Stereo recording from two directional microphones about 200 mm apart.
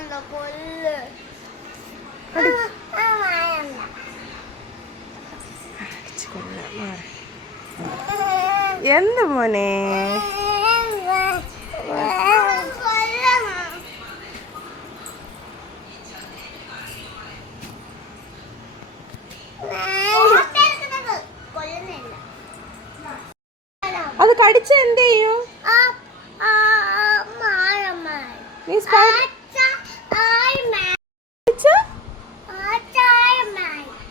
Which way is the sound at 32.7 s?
5° right (ahead or behind).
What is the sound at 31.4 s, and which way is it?
Plop, 10° right (ahead or behind).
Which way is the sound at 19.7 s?
5° left (ahead or behind).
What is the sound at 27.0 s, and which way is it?
Baby cry, 10° right (ahead or behind).